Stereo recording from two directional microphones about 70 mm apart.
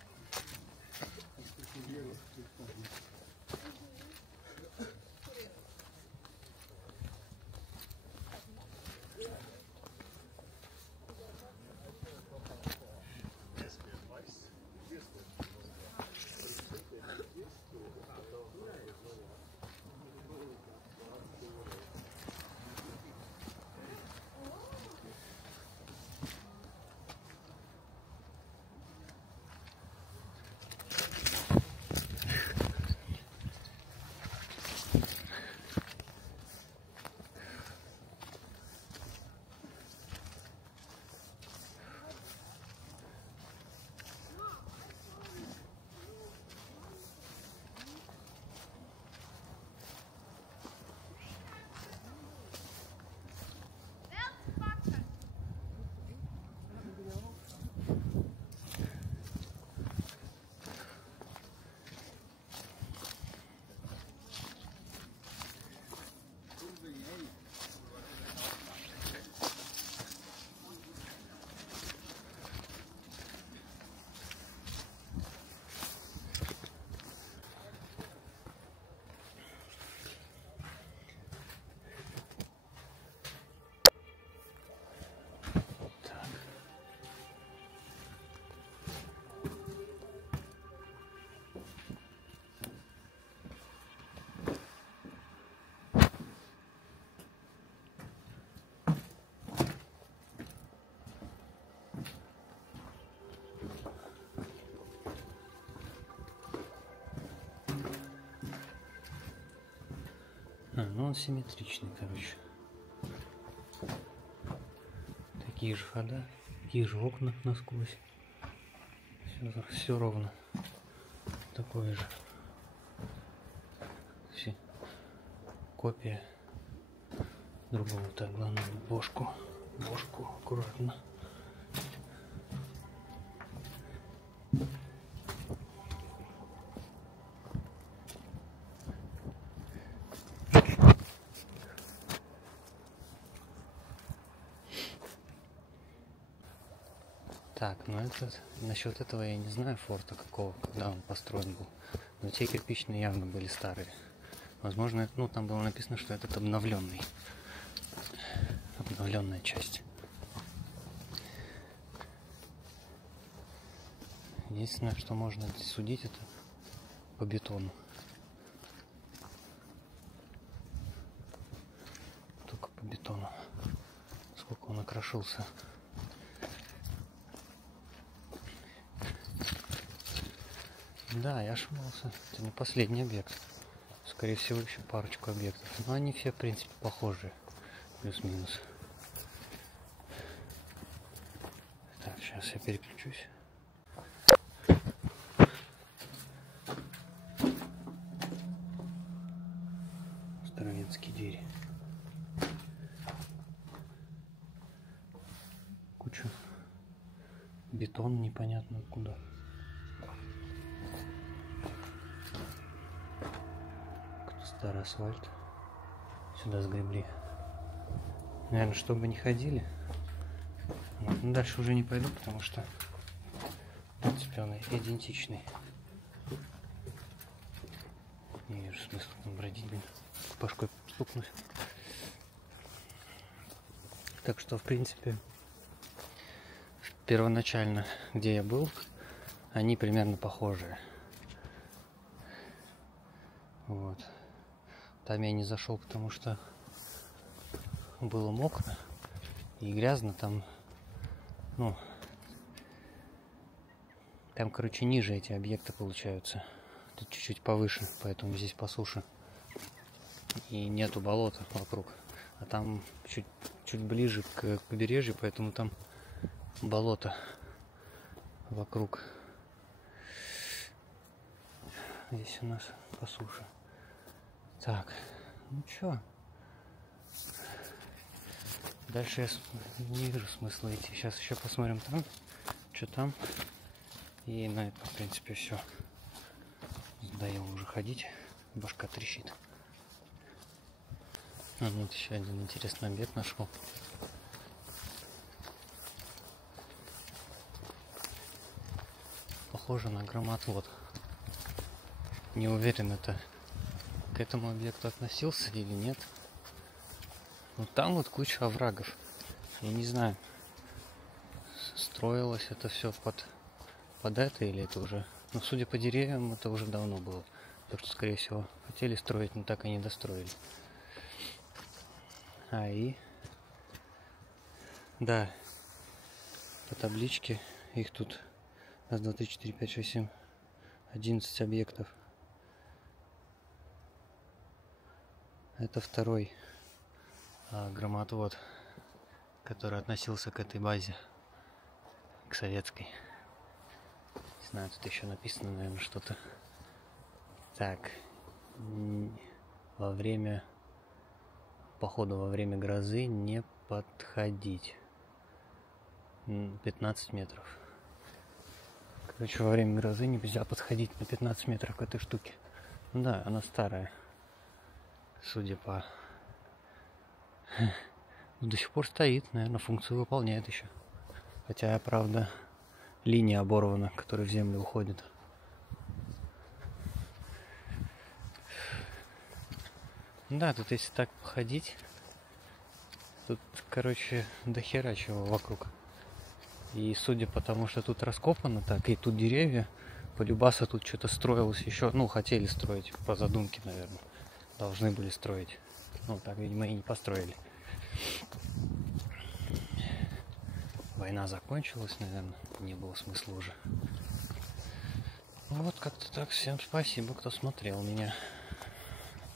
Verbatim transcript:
А, ну он симметричный, короче. Такие же хода, такие же окна насквозь. Все, все ровно. Такое же. Все. Копия другого. Так, главное бошку. Бошку аккуратно. Так, ну это, насчет этого я не знаю форта какого, когда он построен был. Но те кирпичные явно были старые. Возможно, ну там было написано, что этот обновленный. Обновленная часть. Единственное, что можно судить, это по бетону. Только по бетону. Сколько он окрошился. Да, я ошибался. Это не последний объект. Скорее всего, еще парочку объектов. Но они все, в принципе, похожи. Плюс-минус. Так, сейчас я переключусь. Старовинские двери. Куча Бетон непонятно откуда. Какой-то старый асфальт. Сюда сгребли. Наверное, чтобы не ходили. Вот. Но дальше уже не пойду, потому что в принципе он идентичный. Не вижу смысла там бродить, блин. Башкой стукнусь. Так что, в принципе, первоначально, где я был, они примерно похожие. Вот. Там я не зашел, потому что было мокро и грязно. Там, ну, там, короче, ниже эти объекты получаются. Тут чуть-чуть повыше, поэтому здесь по суше. И нету болота вокруг. А там чуть, чуть ближе к побережью, поэтому там болото вокруг. Здесь у нас по суше. Так, ну чё? Дальше я не вижу смысла идти. Сейчас еще посмотрим там, что там. И на этом, в принципе, все. Надоело уже ходить. Башка трещит. А, вот еще один интересный объект нашел. Похоже на громоотвод. Не уверен, это к этому объекту относился или нет. Вот там вот куча оврагов. Я не знаю, строилось это все под, под это или это уже... Но судя по деревьям, это уже давно было. Потому что, скорее всего, хотели строить, но так и не достроили. А и... Да, по табличке их тут раз, два, три, четыре, пять, шесть, семь, одиннадцать объектов. Это второй а, громоотвод, который относился к этой базе, к советской. Не знаю, тут еще написано, наверное, что-то. Так, во время походу во время грозы не подходить. пятнадцать метров. Короче, во время грозы нельзя подходить на пятнадцать метров к этой штуке. Да, она старая. Судя по... До сих пор стоит, наверное, функцию выполняет еще. Хотя, правда, линия оборвана, которая в землю уходит. Да, тут если так походить, тут, короче, до хера чего вокруг. И судя по тому, что тут раскопано так, и тут деревья, полюбаса тут что-то строилось еще, ну, хотели строить, по задумке, наверное. Должны были строить. Ну, так, видимо, и не построили. Война закончилась, наверное, не было смысла уже. Вот как-то так. Всем спасибо, кто смотрел меня.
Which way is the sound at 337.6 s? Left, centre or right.
Left.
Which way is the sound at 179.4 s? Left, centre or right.
Centre.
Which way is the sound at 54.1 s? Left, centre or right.
Centre.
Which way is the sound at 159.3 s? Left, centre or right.
Centre.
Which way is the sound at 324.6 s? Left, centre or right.
Centre.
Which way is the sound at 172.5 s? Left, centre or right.
Centre.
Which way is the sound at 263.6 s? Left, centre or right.
Left.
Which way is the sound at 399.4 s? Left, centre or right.
Centre.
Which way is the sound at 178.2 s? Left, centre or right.
Centre.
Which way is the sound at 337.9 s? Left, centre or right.
Centre.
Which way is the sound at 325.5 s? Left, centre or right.
Left.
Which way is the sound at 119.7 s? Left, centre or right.
Centre.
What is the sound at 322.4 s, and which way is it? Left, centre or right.
Speech, left.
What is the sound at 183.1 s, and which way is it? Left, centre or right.
Speech, centre.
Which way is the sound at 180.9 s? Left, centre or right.
Centre.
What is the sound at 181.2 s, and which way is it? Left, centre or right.
Speech, centre.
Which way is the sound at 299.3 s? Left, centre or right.
Centre.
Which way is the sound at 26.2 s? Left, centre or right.
Centre.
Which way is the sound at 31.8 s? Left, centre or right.
Left.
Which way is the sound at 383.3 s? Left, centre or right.
Centre.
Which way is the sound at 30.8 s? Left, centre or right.
Left.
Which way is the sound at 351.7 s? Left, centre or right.
Centre.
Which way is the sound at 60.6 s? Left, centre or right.
Centre.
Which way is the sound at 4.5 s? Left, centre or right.
Left.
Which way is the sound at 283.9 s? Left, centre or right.
Centre.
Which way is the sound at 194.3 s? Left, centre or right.
Centre.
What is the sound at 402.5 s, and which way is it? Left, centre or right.
Speech, centre.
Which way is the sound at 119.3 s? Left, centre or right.
Right.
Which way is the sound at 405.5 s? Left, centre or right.
Centre.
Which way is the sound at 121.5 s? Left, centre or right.
Centre.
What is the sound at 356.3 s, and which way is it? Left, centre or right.
Speech, centre.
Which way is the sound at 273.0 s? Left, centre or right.
Left.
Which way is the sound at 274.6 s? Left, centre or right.
Centre.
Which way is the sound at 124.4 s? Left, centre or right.
Centre.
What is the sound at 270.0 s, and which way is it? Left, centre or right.
Owl, centre.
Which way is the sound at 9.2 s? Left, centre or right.
Left.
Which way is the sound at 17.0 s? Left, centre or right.
Left.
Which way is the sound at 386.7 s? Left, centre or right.
Centre.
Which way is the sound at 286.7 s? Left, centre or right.
Centre.